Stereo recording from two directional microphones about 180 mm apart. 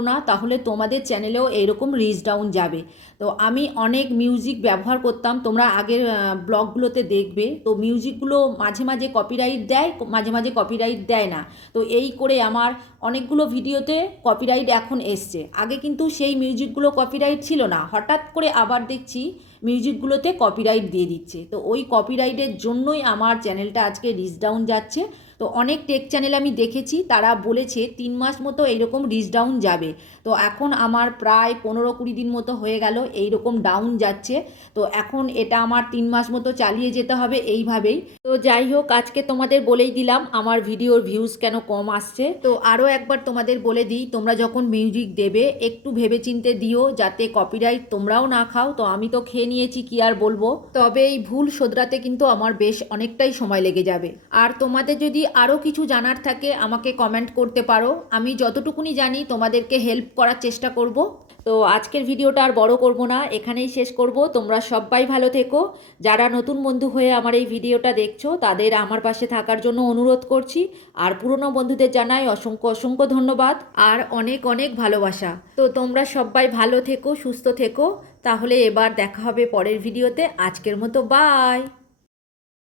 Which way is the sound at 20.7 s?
35° left (ahead or behind).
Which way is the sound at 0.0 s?
40° left (ahead or behind).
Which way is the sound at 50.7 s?
50° left (ahead or behind).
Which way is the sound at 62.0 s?
30° left (ahead or behind).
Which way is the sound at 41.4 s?
25° left (ahead or behind).